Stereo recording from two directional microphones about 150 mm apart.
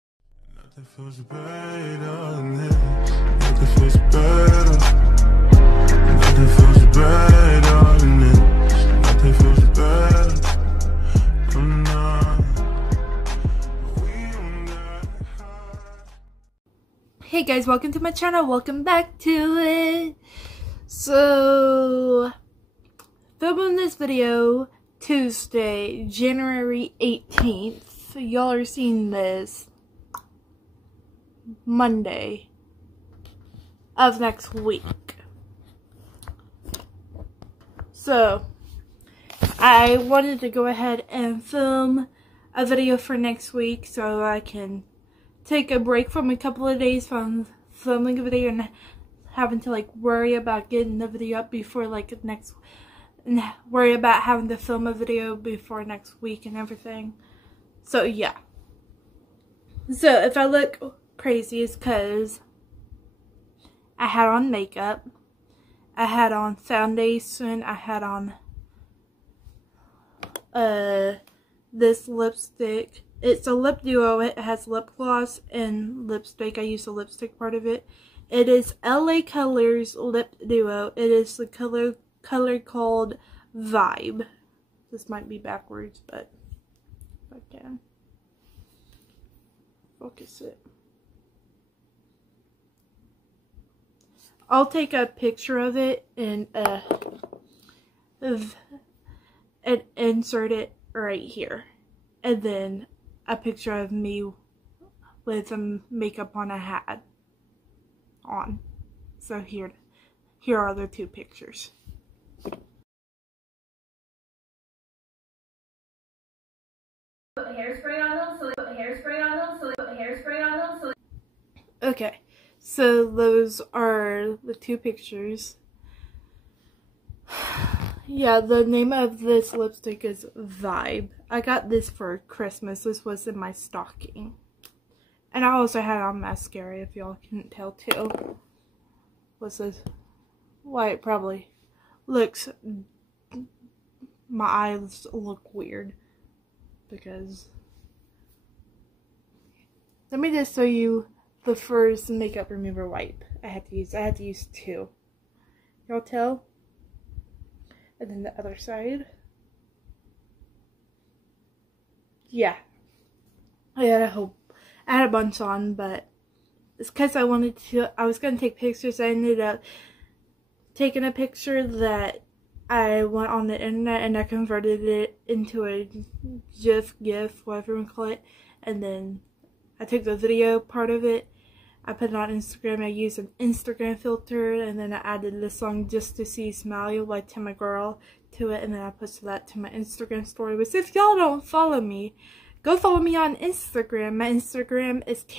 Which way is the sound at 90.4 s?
Centre (ahead or behind).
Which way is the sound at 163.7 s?
10° right (ahead or behind).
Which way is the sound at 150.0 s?
15° right (ahead or behind).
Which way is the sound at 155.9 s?
5° right (ahead or behind).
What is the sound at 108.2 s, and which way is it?
Speech, 5° right (ahead or behind).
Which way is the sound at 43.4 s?
Centre (ahead or behind).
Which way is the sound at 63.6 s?
5° right (ahead or behind).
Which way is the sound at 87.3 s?
10° right (ahead or behind).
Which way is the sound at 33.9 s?
10° right (ahead or behind).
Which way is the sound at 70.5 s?
5° right (ahead or behind).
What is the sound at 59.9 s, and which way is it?
A woman's voice, centre (ahead or behind).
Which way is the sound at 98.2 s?
Centre (ahead or behind).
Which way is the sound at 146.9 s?
Centre (ahead or behind).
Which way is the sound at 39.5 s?
Centre (ahead or behind).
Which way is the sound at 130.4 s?
5° right (ahead or behind).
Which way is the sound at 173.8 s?
10° right (ahead or behind).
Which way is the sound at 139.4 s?
5° right (ahead or behind).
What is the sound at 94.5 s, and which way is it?
A woman's voice, centre (ahead or behind).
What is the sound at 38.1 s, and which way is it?
A woman's voice, 15° right (ahead or behind).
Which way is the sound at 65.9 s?
Centre (ahead or behind).